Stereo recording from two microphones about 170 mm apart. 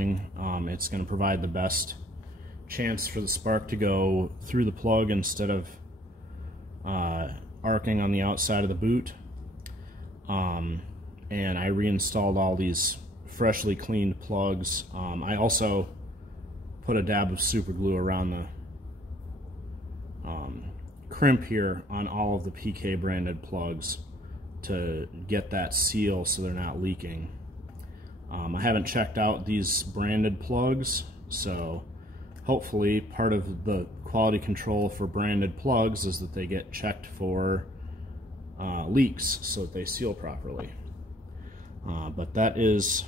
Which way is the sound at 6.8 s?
55° right (ahead or behind).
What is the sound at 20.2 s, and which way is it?
Speech, 55° right (ahead or behind).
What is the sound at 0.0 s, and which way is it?
Speech, 55° right (ahead or behind).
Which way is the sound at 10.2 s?
55° right (ahead or behind).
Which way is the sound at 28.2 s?
55° right (ahead or behind).